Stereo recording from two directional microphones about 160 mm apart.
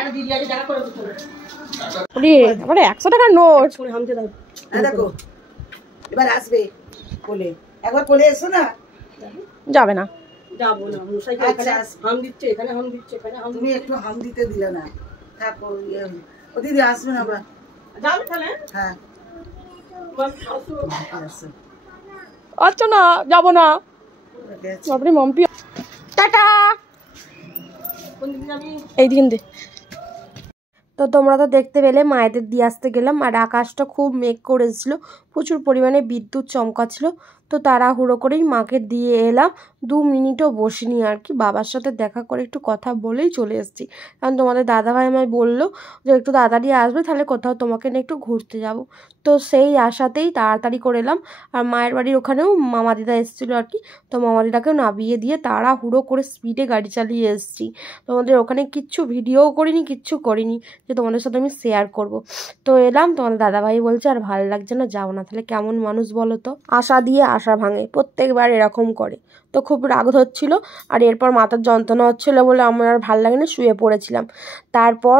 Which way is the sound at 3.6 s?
5° right (ahead or behind).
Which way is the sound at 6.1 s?
90° left.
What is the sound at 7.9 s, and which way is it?
A man's voice, 50° left (ahead or behind).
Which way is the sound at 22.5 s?
10° right (ahead or behind).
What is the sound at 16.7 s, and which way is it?
A woman's voice, 90° left.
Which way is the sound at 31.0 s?
15° right (ahead or behind).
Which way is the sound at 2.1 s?
10° right (ahead or behind).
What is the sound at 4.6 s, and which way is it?
Speech, 90° left.